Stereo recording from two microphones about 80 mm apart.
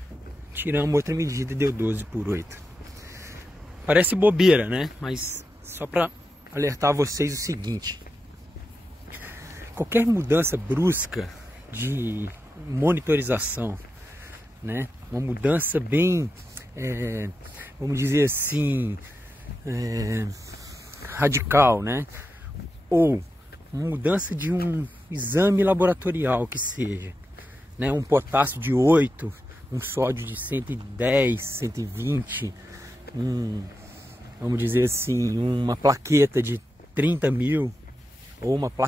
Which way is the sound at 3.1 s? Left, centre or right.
Right.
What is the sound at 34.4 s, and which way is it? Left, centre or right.
Speech, right.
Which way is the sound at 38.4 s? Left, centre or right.
Right.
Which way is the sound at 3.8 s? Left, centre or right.
Centre.